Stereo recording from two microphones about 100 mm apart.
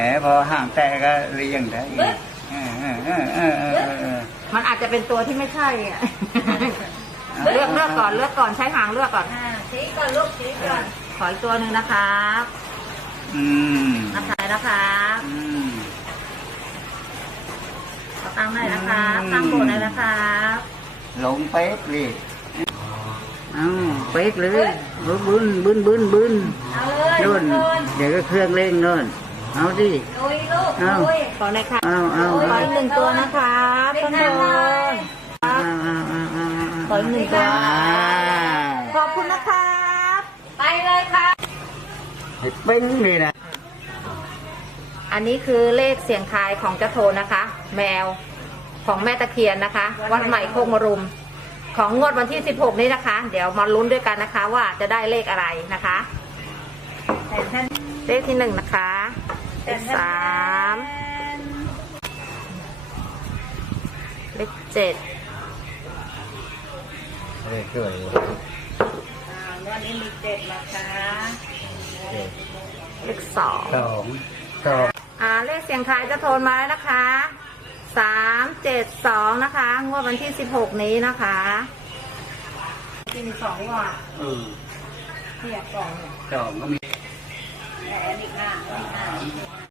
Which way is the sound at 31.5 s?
20° right (ahead or behind).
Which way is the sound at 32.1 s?
Centre (ahead or behind).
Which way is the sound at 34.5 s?
15° left (ahead or behind).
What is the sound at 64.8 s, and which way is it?
A woman's voice, 15° right (ahead or behind).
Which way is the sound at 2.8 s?
5° left (ahead or behind).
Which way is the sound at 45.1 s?
5° right (ahead or behind).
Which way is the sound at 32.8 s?
20° right (ahead or behind).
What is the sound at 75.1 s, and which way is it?
A woman's voice, 20° right (ahead or behind).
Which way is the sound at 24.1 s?
Centre (ahead or behind).